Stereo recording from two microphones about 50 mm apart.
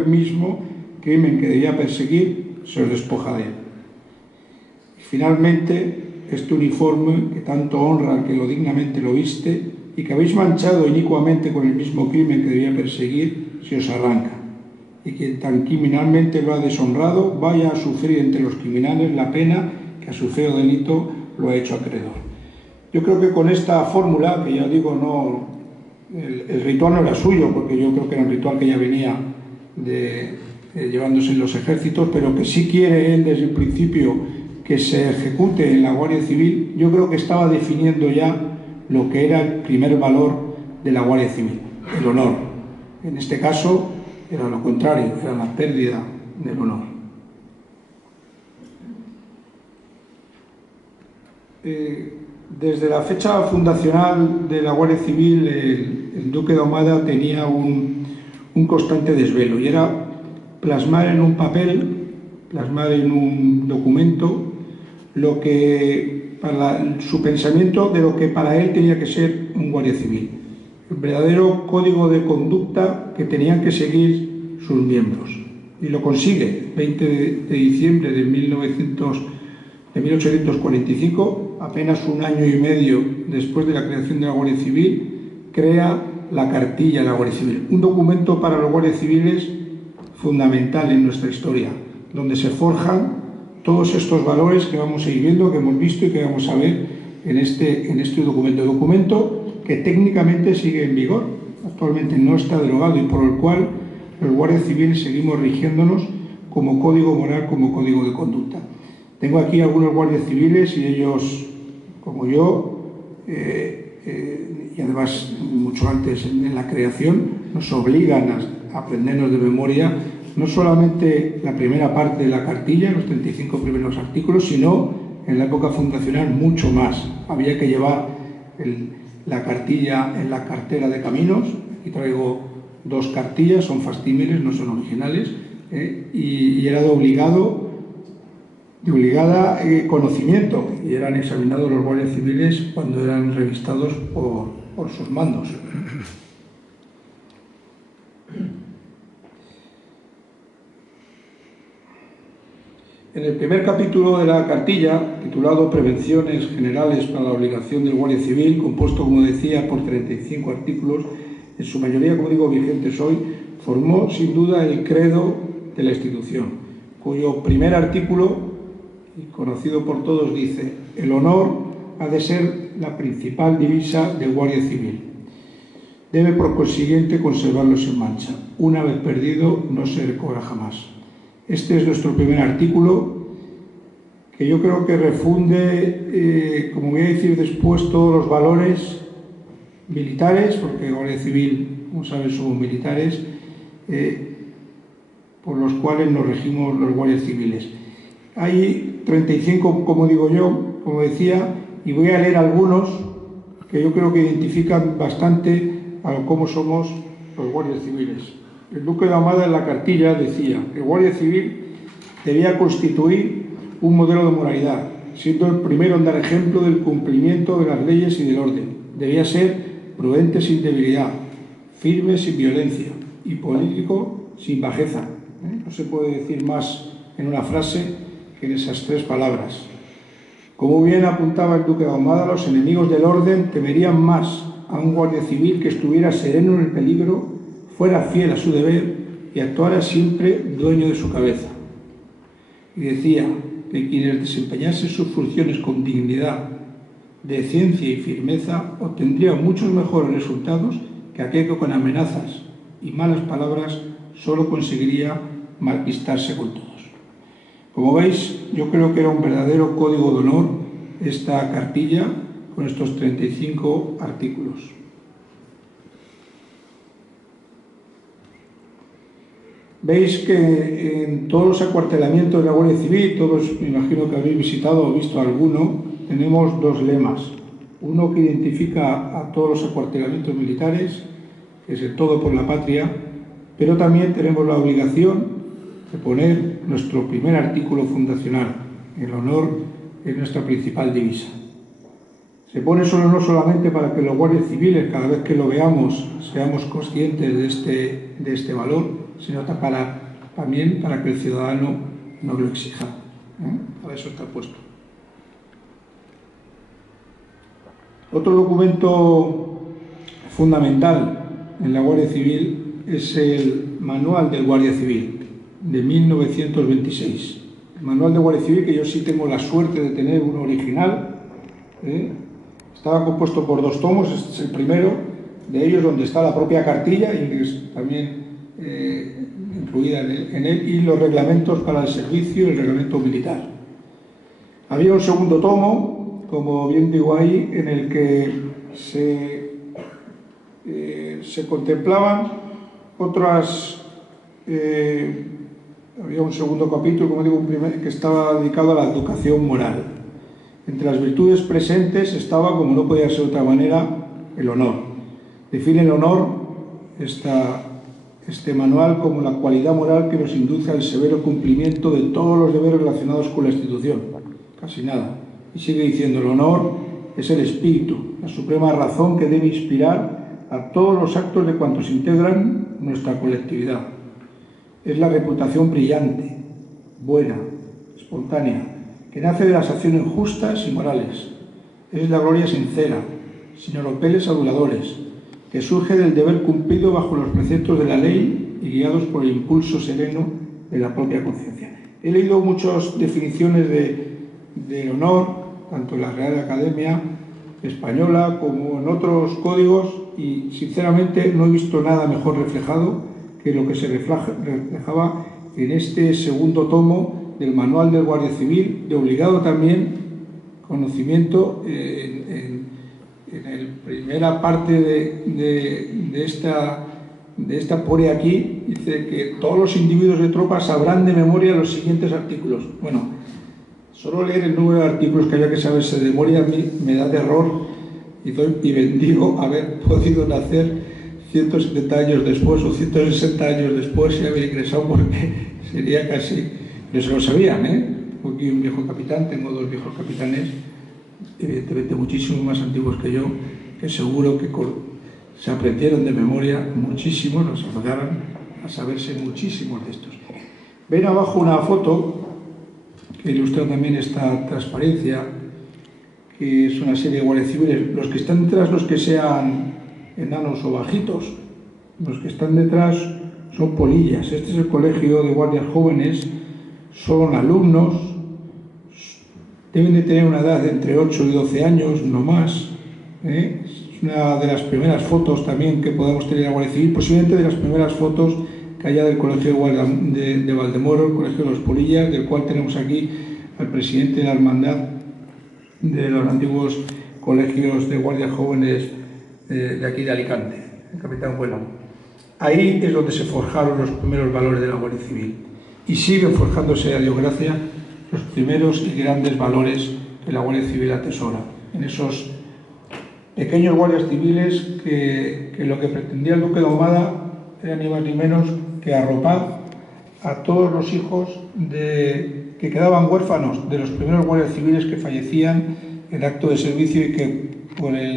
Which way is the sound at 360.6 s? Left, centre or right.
Right.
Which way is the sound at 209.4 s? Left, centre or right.
Centre.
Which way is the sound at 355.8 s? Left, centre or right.
Centre.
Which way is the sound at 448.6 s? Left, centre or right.
Right.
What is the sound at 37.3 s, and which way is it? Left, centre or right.
Speech, right.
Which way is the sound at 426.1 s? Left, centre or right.
Right.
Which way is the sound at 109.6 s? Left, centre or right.
Centre.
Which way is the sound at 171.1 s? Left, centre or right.
Centre.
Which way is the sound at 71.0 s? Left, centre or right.
Right.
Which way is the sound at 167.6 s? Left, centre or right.
Right.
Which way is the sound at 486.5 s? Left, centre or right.
Right.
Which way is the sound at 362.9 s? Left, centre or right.
Right.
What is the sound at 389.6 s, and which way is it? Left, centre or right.
A man's voice, right.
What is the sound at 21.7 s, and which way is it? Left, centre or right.
A man's voice, right.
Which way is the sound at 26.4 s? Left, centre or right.
Right.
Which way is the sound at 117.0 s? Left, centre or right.
Right.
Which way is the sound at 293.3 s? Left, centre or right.
Centre.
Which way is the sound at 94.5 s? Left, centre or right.
Right.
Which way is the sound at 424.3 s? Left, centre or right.
Right.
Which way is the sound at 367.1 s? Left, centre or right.
Right.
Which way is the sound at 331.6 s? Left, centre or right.
Right.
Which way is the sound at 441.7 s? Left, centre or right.
Right.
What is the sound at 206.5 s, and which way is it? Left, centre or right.
A man's voice, centre.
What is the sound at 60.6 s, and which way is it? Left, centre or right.
A man's voice, right.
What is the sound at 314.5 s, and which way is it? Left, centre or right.
A man's voice, right.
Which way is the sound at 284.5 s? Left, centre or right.
Right.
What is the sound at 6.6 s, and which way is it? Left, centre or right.
A man's voice, right.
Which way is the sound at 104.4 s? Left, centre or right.
Right.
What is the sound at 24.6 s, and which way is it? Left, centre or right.
A man's voice, centre.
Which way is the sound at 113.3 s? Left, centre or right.
Right.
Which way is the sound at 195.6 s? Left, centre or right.
Right.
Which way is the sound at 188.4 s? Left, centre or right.
Centre.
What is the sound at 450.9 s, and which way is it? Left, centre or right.
A man's voice, centre.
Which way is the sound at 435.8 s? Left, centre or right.
Right.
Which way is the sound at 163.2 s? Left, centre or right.
Right.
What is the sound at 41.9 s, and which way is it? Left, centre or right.
A man's voice, right.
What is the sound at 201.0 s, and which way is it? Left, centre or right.
A man's voice, right.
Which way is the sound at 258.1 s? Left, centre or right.
Right.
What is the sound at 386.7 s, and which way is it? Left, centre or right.
A man's voice, centre.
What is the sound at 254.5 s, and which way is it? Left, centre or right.
A man's voice, right.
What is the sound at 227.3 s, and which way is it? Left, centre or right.
A man's voice, right.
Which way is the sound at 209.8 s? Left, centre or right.
Right.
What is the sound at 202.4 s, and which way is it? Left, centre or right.
A man's voice, centre.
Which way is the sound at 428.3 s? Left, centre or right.
Right.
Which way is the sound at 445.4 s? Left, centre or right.
Right.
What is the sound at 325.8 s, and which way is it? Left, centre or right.
A man's voice, right.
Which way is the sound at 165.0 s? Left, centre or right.
Centre.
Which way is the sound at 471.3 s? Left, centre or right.
Right.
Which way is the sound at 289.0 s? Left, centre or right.
Right.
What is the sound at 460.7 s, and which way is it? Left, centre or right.
A man's voice, right.